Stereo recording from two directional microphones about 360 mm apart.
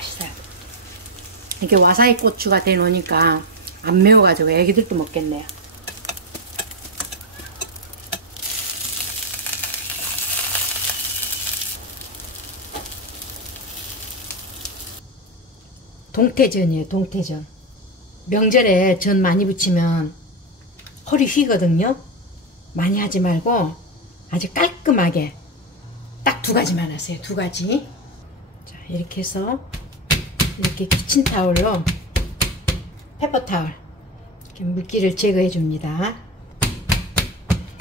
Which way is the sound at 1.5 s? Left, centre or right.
Right.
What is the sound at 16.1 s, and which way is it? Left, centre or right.
Speech, left.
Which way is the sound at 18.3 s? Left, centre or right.
Left.